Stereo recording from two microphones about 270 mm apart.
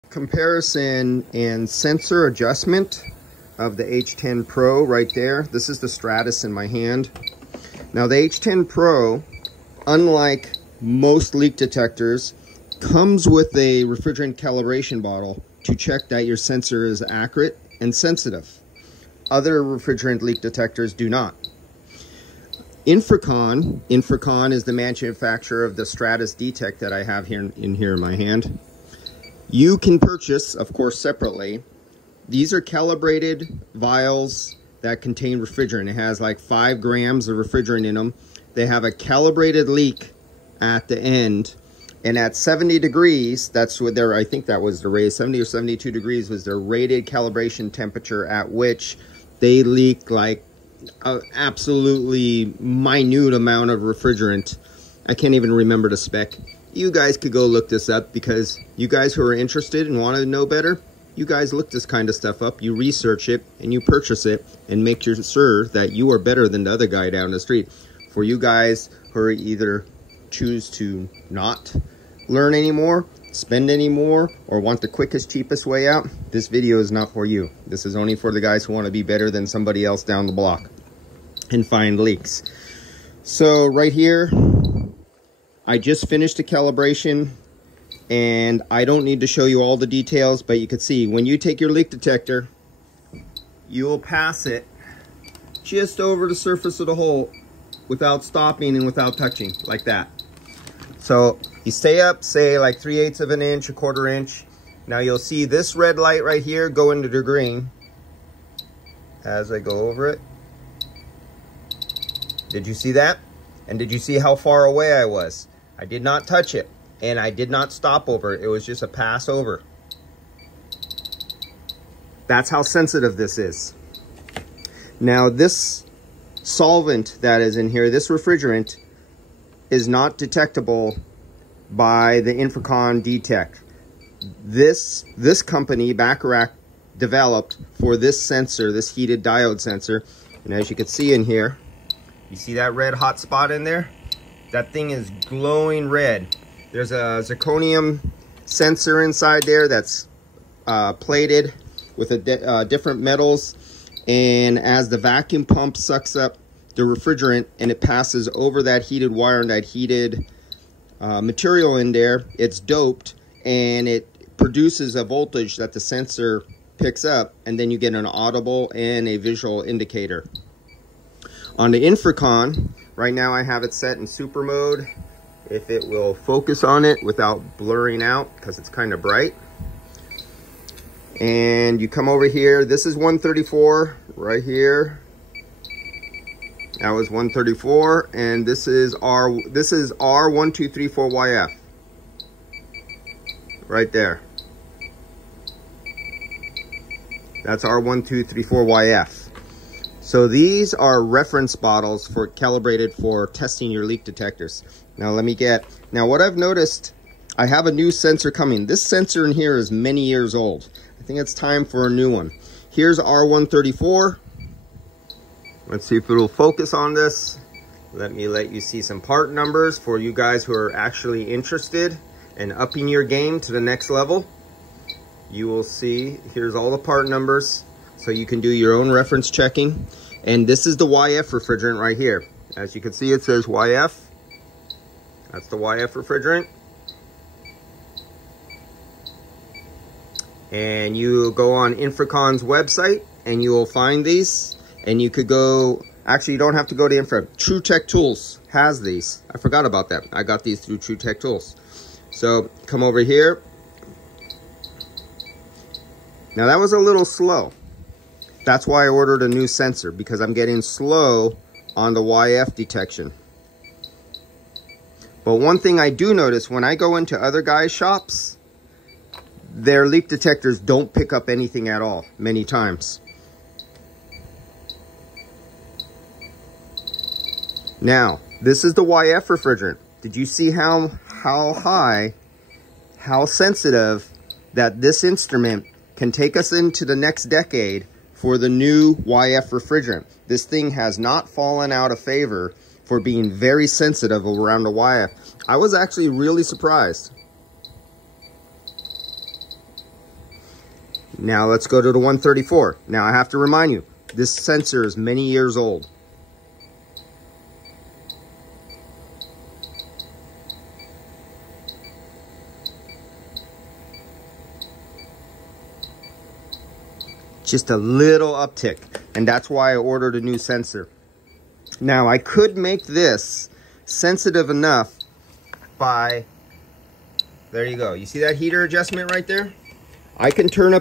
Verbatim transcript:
Comparison and sensor adjustment of the H ten Pro right there. This is the Stratus in my hand. Now the H ten Pro, unlike most leak detectors, comes with a refrigerant calibration bottle to check that your sensor is accurate and sensitive. Other refrigerant leak detectors do not. Infracon, Infracon is the manufacturer of the Stratus D-Tech that I have here in here in my hand. You can purchase, of course, separately. These are calibrated vials that contain refrigerant. It has like five grams of refrigerant in them. They have a calibrated leak at the end, and at seventy degrees, that's what their, I think that was the rated, seventy or seventy-two degrees was their rated calibration temperature at which they leak like an absolutely minute amount of refrigerant. I can't even remember the spec. You guys could go look this up, because you guys who are interested and want to know better, you guys look this kind of stuff up, you research it, and you purchase it, and make sure that you are better than the other guy down the street. For you guys who are either choose to not learn anymore, spend any more, or want the quickest, cheapest way out, this video is not for you. This is only for the guys who want to be better than somebody else down the block and find leaks. So right here, I just finished the calibration, and I don't need to show you all the details, but you can see when you take your leak detector, you will pass it just over the surface of the hole without stopping and without touching, like that. So you stay up, say like three eighths of an inch, a quarter inch. Now you'll see this red light right here go into the green as I go over it. Did you see that? And did you see how far away I was? I did not touch it, and I did not stop over it. It was just a pass over. That's how sensitive this is. Now this solvent that is in here, this refrigerant, is not detectable by the Infracon D-Tech. This, this company, Bacharach, developed for this sensor, this heated diode sensor. And as you can see in here, you see that red hot spot in there? That thing is glowing red. There's a zirconium sensor inside there that's uh, plated with a di uh, different metals. And as the vacuum pump sucks up the refrigerant and it passes over that heated wire and that heated uh, material in there, it's doped and it produces a voltage that the sensor picks up, and then you get an audible and a visual indicator. On the Infracon, right now I have it set in super mode. If it will focus on it without blurring out, because it's kind of bright. And you come over here, this is one thirty-four right here. That was one thirty-four, and this is R this is R one two three four Y F. Right there. That's R one two three four Y F. So these are reference bottles for calibrated for testing your leak detectors. Now let me get, now what I've noticed, I have a new sensor coming. This sensor in here is many years old. I think it's time for a new one. Here's R one thirty-four. Let's see if it'll focus on this. Let me let you see some part numbers for you guys who are actually interested in upping your game to the next level. You will see, here's all the part numbers, so you can do your own reference checking. And this is the Y F refrigerant right here. As you can see, it says Y F. That's the Y F refrigerant. And you go on Infracon's website and you will find these. And you could go, actually you don't have to go to Infra. TruTech Tools has these. I forgot about that. I got these through TruTech Tools. So come over here. Now that was a little slow. That's why I ordered a new sensor, because I'm getting slow on the Y F detection. But one thing I do notice when I go into other guys' shops, their leak detectors don't pick up anything at all, many times. Now, this is the Y F refrigerant. Did you see how, how high, how sensitive that this instrument can take us into the next decade for the new Y F refrigerant? This thing has not fallen out of favor for being very sensitive around the Y F. I was actually really surprised. Now let's go to the one thirty-four. Now I have to remind you, this sensor is many years old. Just a little uptick, and that's why I ordered a new sensor. Now I could make this sensitive enough by, there you go. You see that heater adjustment right there? I can turn up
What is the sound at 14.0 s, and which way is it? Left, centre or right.
Speech, centre.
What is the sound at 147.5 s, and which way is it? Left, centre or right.
Speech, centre.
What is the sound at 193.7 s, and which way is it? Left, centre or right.
Speech, centre.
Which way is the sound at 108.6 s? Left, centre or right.
Centre.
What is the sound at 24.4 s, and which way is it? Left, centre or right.
Speech, centre.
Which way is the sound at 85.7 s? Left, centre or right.
Left.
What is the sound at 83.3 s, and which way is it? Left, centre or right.
Speech, centre.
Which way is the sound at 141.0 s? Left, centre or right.
Centre.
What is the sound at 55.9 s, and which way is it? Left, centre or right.
Speech, left.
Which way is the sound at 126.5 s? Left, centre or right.
Centre.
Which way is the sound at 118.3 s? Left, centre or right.
Centre.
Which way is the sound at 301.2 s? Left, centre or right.
Centre.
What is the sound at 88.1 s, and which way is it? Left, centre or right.
Speech, centre.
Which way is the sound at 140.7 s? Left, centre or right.
Centre.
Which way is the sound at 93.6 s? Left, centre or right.
Centre.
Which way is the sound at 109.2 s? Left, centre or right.
Centre.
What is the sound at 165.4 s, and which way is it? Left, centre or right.
Speech, left.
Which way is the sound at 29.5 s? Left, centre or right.
Left.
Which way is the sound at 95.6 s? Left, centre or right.
Left.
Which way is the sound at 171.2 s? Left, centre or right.
Centre.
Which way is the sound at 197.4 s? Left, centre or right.
Centre.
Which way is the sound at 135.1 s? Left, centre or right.
Centre.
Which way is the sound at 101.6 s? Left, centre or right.
Left.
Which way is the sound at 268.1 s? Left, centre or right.
Centre.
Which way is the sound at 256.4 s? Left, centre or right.
Centre.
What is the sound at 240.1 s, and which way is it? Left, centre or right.
Speech, centre.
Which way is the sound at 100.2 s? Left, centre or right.
Centre.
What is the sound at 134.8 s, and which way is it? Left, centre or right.
Speech, centre.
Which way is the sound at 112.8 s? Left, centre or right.
Centre.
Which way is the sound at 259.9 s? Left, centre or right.
Centre.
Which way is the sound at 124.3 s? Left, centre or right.
Centre.